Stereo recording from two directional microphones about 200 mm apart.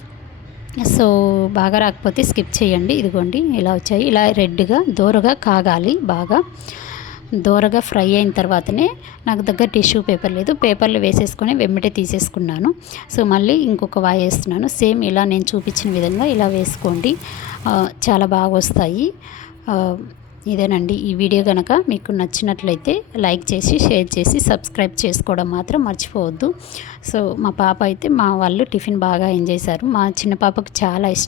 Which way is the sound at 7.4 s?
40° left (ahead or behind).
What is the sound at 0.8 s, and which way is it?
A woman's voice, 45° left (ahead or behind).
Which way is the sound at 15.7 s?
40° left (ahead or behind).